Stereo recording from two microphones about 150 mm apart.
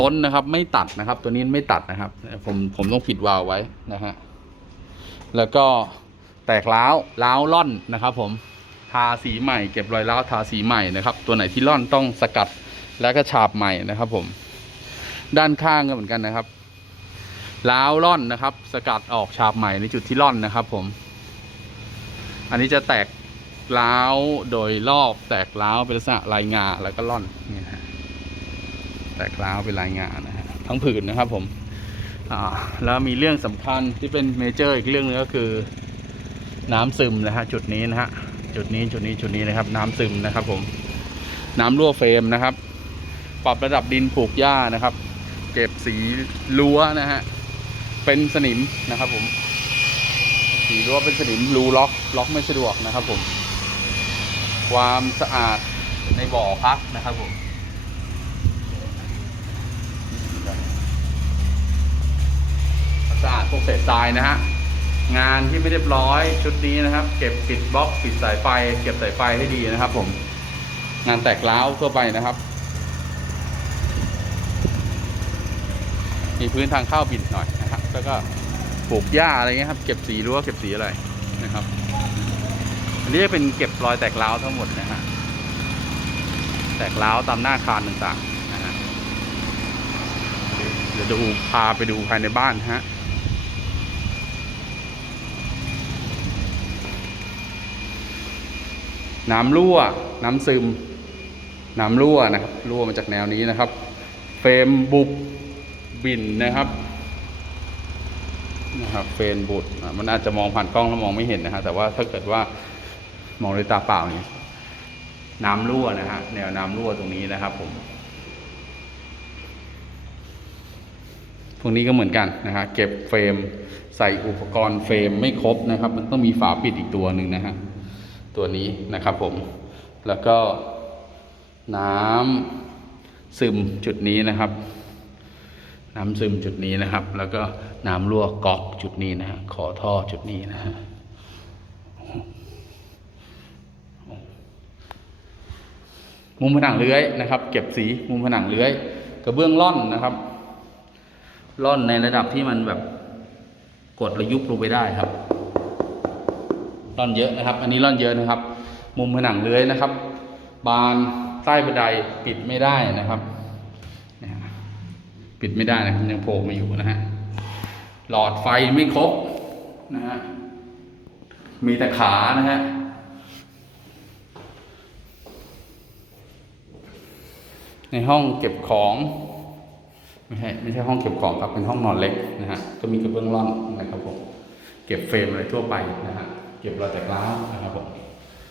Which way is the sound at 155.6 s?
35° right (ahead or behind).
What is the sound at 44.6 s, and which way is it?
Speech, 15° right (ahead or behind).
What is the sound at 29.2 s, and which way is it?
Speech, 15° right (ahead or behind).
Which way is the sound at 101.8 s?
20° right (ahead or behind).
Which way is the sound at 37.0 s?
25° right (ahead or behind).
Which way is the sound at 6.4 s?
20° right (ahead or behind).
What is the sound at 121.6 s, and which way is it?
A man's voice, 10° right (ahead or behind).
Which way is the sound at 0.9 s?
25° right (ahead or behind).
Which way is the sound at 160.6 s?
30° right (ahead or behind).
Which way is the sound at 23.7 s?
25° right (ahead or behind).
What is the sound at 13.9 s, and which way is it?
Speech, 15° left (ahead or behind).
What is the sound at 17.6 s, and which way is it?
Speech, 35° right (ahead or behind).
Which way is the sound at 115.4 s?
15° right (ahead or behind).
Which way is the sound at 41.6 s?
40° right (ahead or behind).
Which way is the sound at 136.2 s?
15° left (ahead or behind).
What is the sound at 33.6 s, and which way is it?
Speech, 35° right (ahead or behind).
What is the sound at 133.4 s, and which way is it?
A man's voice, 5° right (ahead or behind).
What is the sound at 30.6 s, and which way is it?
Speech, 5° left (ahead or behind).